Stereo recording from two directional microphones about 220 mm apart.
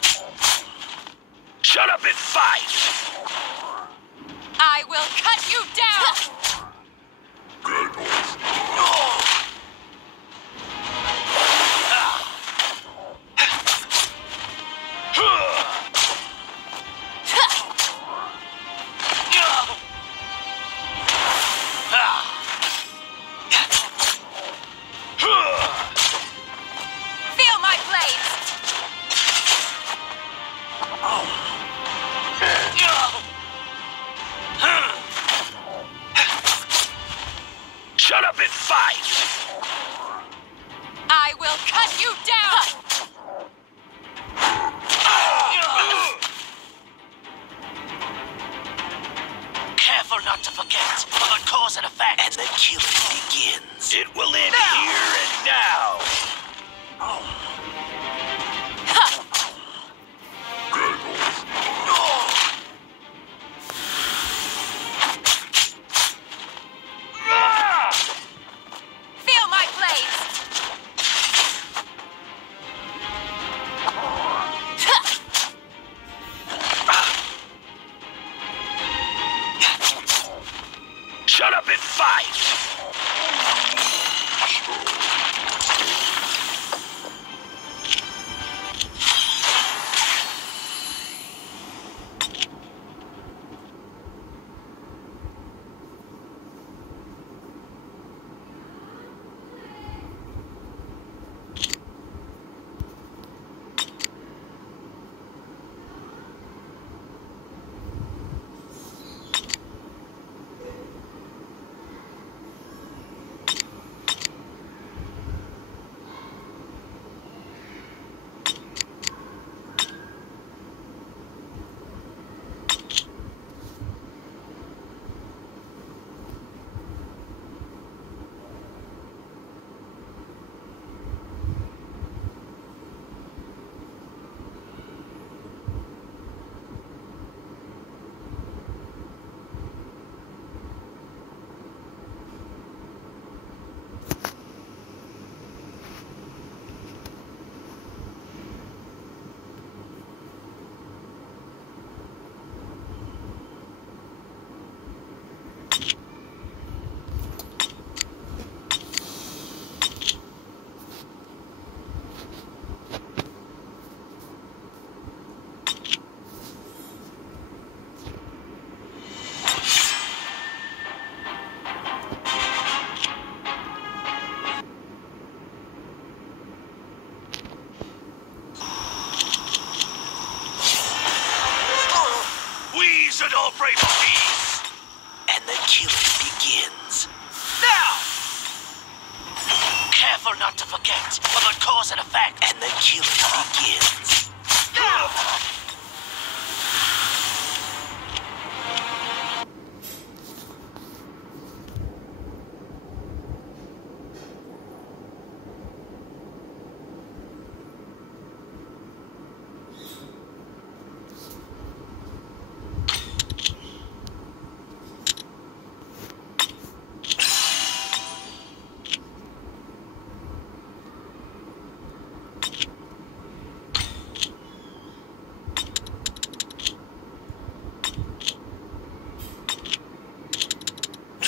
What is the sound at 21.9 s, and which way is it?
Music, 50° left (ahead or behind).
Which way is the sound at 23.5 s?
50° left (ahead or behind).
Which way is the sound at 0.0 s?
50° left (ahead or behind).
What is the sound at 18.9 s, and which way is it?
Music, 50° left (ahead or behind).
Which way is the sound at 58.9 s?
50° left (ahead or behind).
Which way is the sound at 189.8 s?
50° left (ahead or behind).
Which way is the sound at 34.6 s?
50° left (ahead or behind).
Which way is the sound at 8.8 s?
50° left (ahead or behind).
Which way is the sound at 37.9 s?
50° left (ahead or behind).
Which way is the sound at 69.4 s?
55° left (ahead or behind).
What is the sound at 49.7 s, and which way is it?
Speech, 50° left (ahead or behind).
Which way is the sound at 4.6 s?
50° left (ahead or behind).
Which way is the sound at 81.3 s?
55° left (ahead or behind).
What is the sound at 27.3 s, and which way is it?
Music, 50° left (ahead or behind).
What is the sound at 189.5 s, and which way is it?
Vehicle, 50° left (ahead or behind).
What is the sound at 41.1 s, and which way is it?
Whip, 50° left (ahead or behind).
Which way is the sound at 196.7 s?
55° left (ahead or behind).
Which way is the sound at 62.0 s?
50° left (ahead or behind).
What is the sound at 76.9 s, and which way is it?
Whip, 55° left (ahead or behind).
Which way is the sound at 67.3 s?
55° left (ahead or behind).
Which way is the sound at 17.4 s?
50° left (ahead or behind).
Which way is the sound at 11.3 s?
50° left (ahead or behind).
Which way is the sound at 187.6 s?
50° left (ahead or behind).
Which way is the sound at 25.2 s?
50° left (ahead or behind).